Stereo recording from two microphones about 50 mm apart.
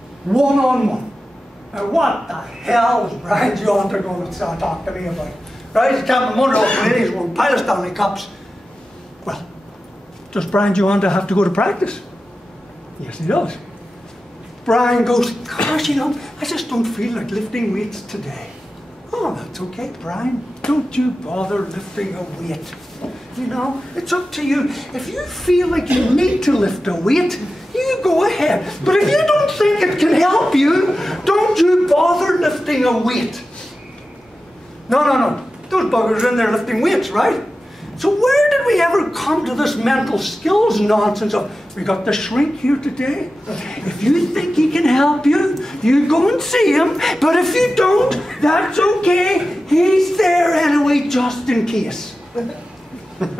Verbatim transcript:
one-on-one. Now what the hell is Brian Johnson going to talk to me about? Right, Campbell Munro committees won pile of Stanley Cups. Well, does Brian Johnson have to go to practice? Yes, he does. Brian goes, gosh, you know, I just don't feel like lifting weights today. Oh, that's okay, Brian. Don't you bother lifting a weight. You know, it's up to you. If you feel like you need to lift a weight, you go ahead. But if you don't think it can help you, don't you bother lifting a weight. No, no, no. Those buggers are in there lifting weights, right? So where did we ever come to this mental skills nonsense of, we got the shrink here today. If you think he can help you, you go and see him. But if you don't, that's okay. He's there anyway, just in case.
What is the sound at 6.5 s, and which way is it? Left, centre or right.
A man's voice, left.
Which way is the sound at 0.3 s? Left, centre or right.
Centre.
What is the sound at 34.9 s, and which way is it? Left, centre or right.
A woman's voice, centre.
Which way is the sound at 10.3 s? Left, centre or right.
Centre.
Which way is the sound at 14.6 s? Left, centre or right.
Centre.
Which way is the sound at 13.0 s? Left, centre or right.
Centre.